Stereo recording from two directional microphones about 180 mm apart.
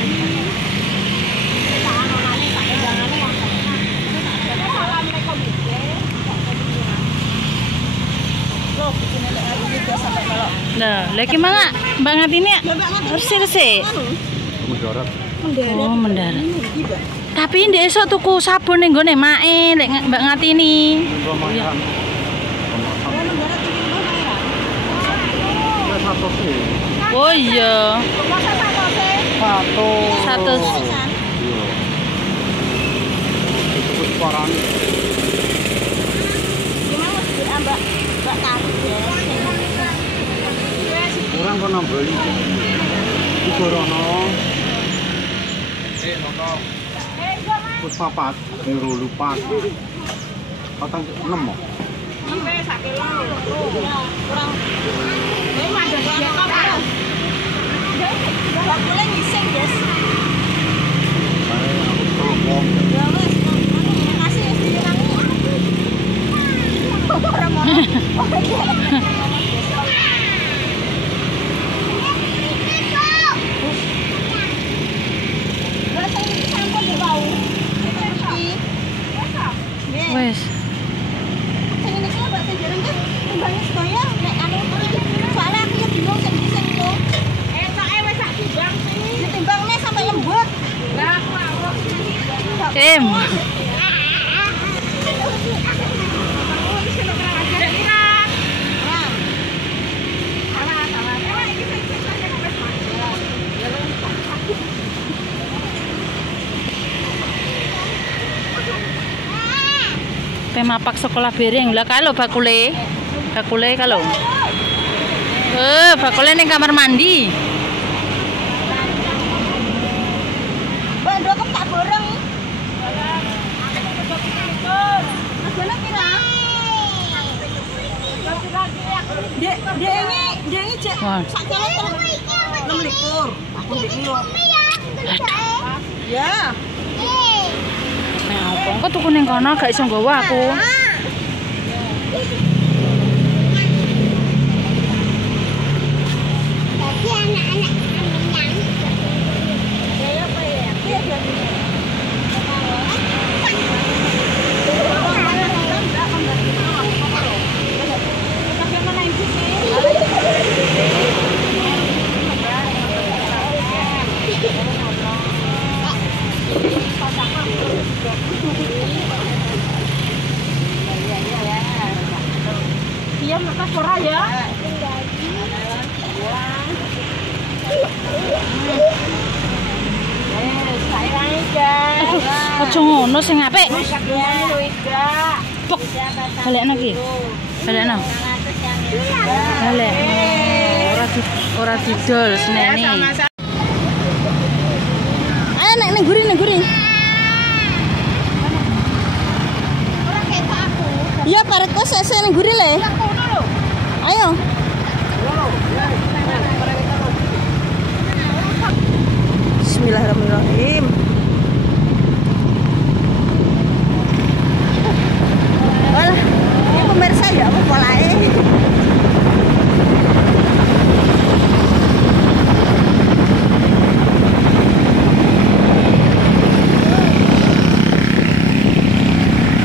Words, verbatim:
Nah, lagi mana Mbak Ngatini? Resik-resik. Mendarat. Oh, mendarat. Tapi ndek esuk tuku sabun ning nggone mae lek Mbak Ngatini. Oh iya. Satu. Satu. Kurang kok nambah iki. Iku rono. Eh, noto. Wis papat, niro lupa. Patang enam kok. Iki sak kilo. Kurang. Ini ada dia apa? Enggak boleh ngising, Guys. Saya aku tolong. Ya wes, makasih wis dilangi. Ora mau. Wes. Sing ngene iki Mbak Senjaran kan timbangnya sedaya nek anu soalnya aku bingung sing sing itu. Etoke wis sak timbang sih. Ditimbangnya sampai lembut. Lah aku ora Tim. Mapak sekolah Bering lah kalau bakule bakule kalau eh bakule ning kamar mandi bandok tak borong asana kira dek dek ini dek ini sak kilo enam likur aku dek kilo ya kok tuku ning kono gak iso nggawa aku. Tapi anak-anak menang. Ya apa ya? Dia jadi. Iya, maka pora ya. Eh, saya aja. Aja ngono sing apik. Pok. Balekno iki. Balekno. Balek. Ora ora didol senene. Ayo nek ning guri ning guri. Ora ketok aku. Iya, paretku sesuk ning guri le. Ayo. Bismillahirrahmanirrahim. Walah, ini pemirsa ya apa polae.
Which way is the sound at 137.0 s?
25° left (ahead or behind).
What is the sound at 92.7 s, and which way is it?
Speech, 15° left (ahead or behind).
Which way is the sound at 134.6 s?
25° left (ahead or behind).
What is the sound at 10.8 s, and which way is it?
Speech, 10° left (ahead or behind).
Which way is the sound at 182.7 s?
30° left (ahead or behind).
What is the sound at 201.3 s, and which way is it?
Speech, 30° left (ahead or behind).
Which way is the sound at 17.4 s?
25° left (ahead or behind).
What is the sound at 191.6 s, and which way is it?
Speech, 20° left (ahead or behind).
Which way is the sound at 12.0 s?
30° left (ahead or behind).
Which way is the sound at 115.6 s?
25° left (ahead or behind).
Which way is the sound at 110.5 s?
25° left (ahead or behind).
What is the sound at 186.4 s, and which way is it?
Speech, 30° left (ahead or behind).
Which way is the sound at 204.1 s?
25° left (ahead or behind).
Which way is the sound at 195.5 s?
20° left (ahead or behind).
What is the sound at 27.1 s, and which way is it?
Speech, 35° left (ahead or behind).